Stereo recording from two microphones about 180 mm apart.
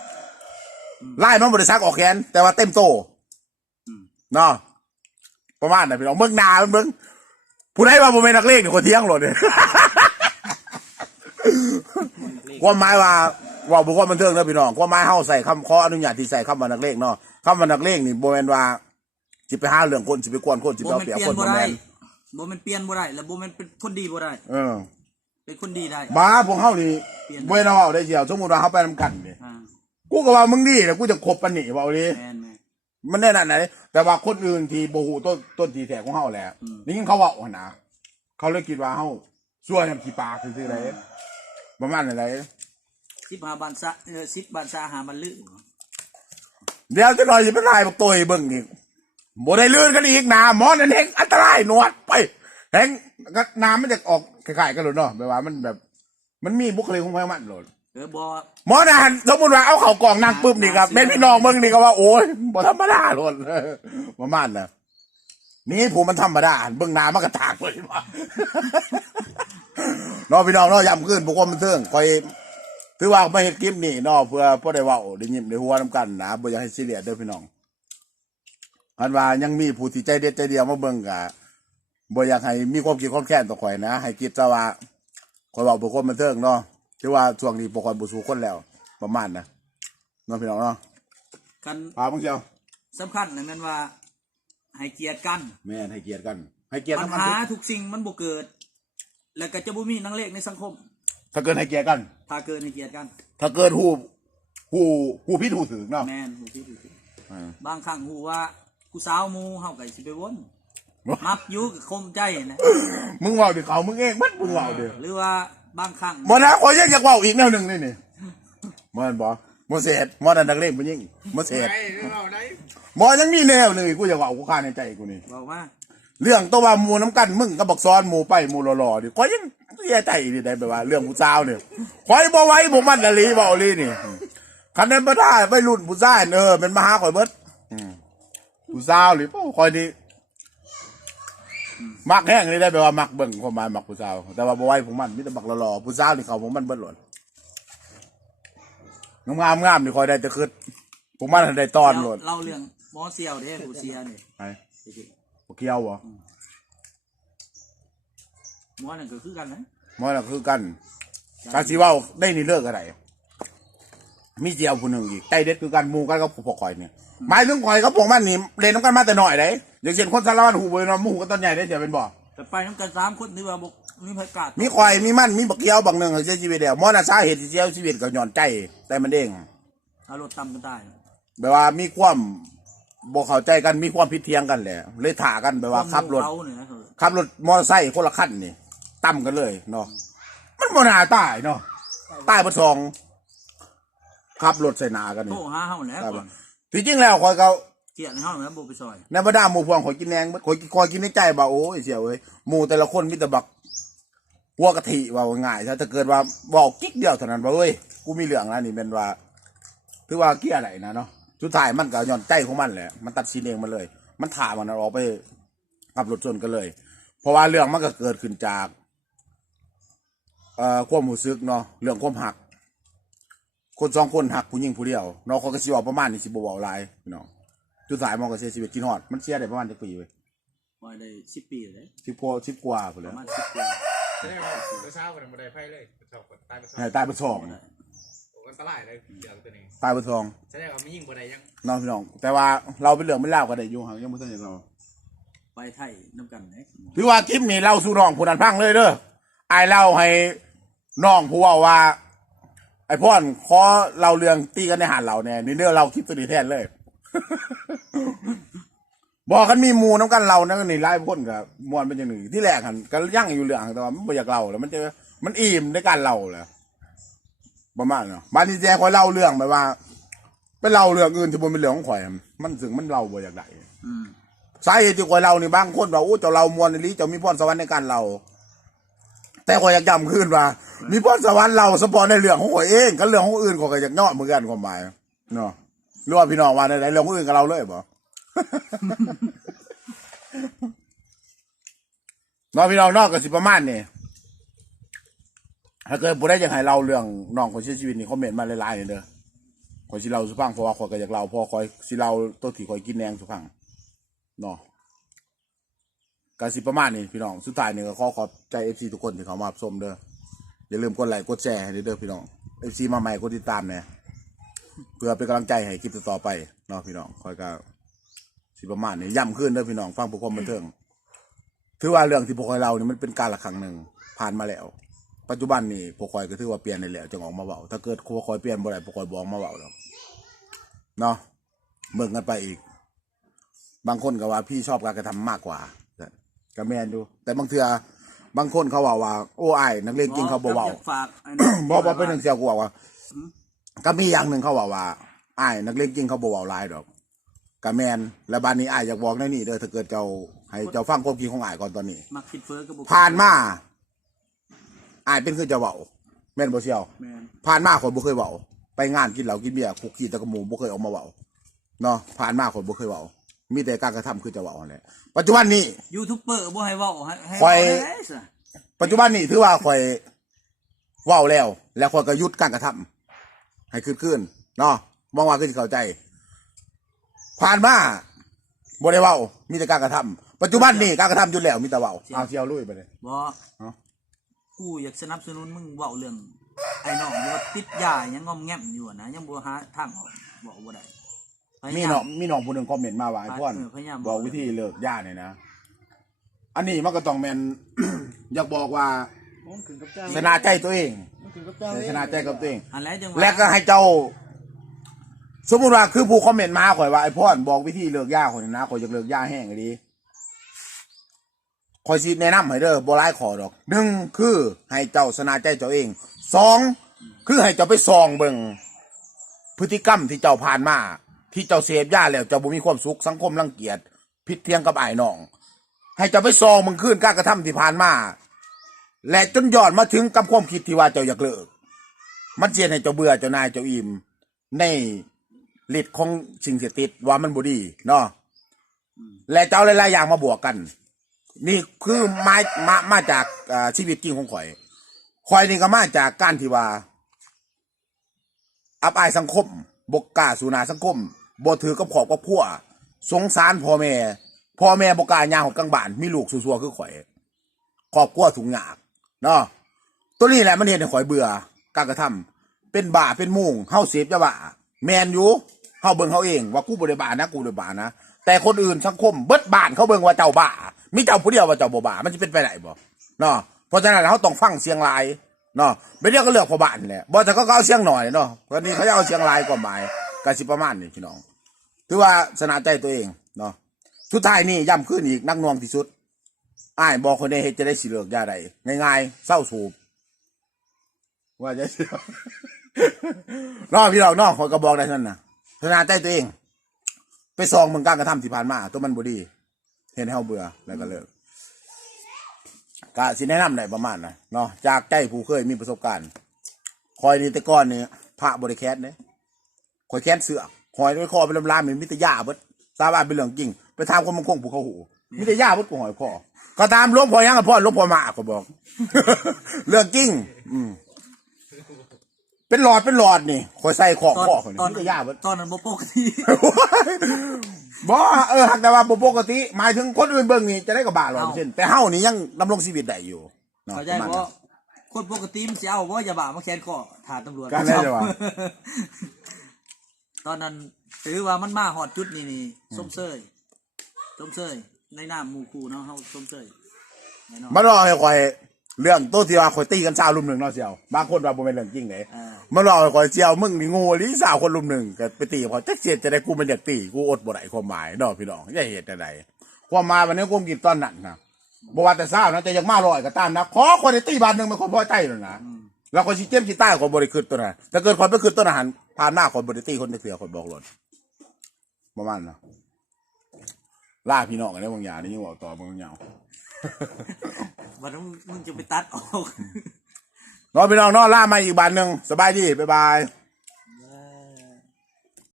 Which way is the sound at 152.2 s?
15° left (ahead or behind).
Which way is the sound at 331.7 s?
15° right (ahead or behind).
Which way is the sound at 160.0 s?
10° right (ahead or behind).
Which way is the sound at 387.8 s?
15° left (ahead or behind).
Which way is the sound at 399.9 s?
10° right (ahead or behind).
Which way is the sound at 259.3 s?
10° right (ahead or behind).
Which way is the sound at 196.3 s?
10° right (ahead or behind).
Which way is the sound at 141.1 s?
10° right (ahead or behind).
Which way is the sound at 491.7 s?
5° right (ahead or behind).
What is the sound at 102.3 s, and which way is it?
Speech, 15° left (ahead or behind).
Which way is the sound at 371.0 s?
15° right (ahead or behind).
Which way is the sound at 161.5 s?
10° right (ahead or behind).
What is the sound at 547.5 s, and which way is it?
A man's voice, 20° right (ahead or behind).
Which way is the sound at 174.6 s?
15° right (ahead or behind).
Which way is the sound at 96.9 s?
15° left (ahead or behind).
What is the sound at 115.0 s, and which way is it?
Speech, 15° left (ahead or behind).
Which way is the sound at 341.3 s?
10° right (ahead or behind).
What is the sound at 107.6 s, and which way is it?
Speech, 15° left (ahead or behind).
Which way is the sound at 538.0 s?
20° left (ahead or behind).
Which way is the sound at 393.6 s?
15° left (ahead or behind).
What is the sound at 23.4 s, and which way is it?
Speech, 15° left (ahead or behind).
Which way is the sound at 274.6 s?
15° right (ahead or behind).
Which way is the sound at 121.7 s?
60° left (ahead or behind).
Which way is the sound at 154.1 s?
10° right (ahead or behind).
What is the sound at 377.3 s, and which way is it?
Speech, 20° right (ahead or behind).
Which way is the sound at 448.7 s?
15° right (ahead or behind).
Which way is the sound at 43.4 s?
15° left (ahead or behind).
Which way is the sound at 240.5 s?
60° left (ahead or behind).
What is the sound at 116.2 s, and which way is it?
Speech, 15° right (ahead or behind).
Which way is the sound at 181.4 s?
15° right (ahead or behind).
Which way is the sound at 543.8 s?
10° left (ahead or behind).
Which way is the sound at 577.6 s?
15° left (ahead or behind).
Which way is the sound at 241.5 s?
15° right (ahead or behind).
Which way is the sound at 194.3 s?
15° right (ahead or behind).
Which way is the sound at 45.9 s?
35° left (ahead or behind).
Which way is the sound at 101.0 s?
10° right (ahead or behind).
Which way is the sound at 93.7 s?
15° left (ahead or behind).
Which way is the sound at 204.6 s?
15° right (ahead or behind).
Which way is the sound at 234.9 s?
60° left (ahead or behind).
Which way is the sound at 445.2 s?
15° right (ahead or behind).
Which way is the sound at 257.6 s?
10° right (ahead or behind).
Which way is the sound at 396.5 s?
10° right (ahead or behind).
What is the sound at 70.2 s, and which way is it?
A man's voice, 15° right (ahead or behind).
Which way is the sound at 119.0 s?
10° right (ahead or behind).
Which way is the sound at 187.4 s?
15° right (ahead or behind).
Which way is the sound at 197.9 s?
15° left (ahead or behind).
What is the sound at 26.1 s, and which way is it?
A man's voice, 15° right (ahead or behind).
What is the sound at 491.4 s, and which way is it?
Speech, 10° right (ahead or behind).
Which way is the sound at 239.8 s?
15° right (ahead or behind).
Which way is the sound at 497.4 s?
15° right (ahead or behind).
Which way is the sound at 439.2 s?
10° right (ahead or behind).